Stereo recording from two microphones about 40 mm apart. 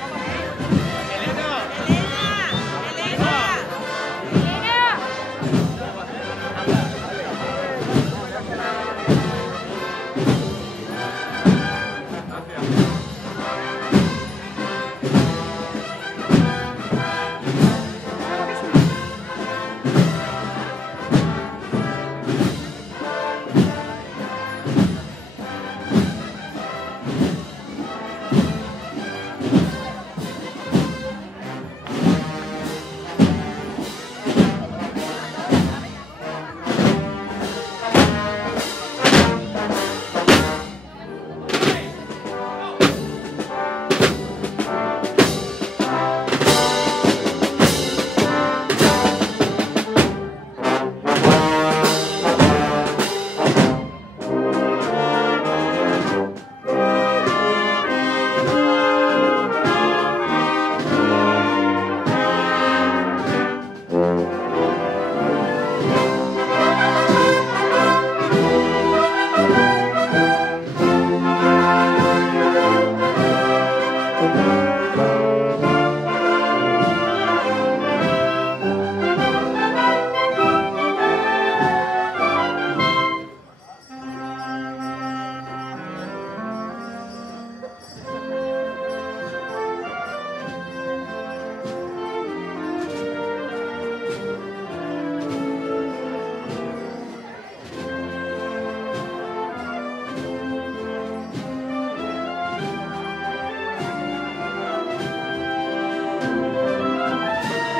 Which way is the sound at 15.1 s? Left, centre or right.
Left.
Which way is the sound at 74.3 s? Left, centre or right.
Centre.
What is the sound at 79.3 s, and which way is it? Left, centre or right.
Music, centre.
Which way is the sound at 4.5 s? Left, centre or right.
Left.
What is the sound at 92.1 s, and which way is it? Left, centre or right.
Music, centre.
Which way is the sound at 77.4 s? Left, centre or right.
Centre.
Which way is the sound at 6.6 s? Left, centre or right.
Centre.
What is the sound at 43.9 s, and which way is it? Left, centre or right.
Music, centre.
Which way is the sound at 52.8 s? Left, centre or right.
Right.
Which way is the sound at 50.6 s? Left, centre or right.
Centre.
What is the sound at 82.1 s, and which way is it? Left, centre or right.
Music, centre.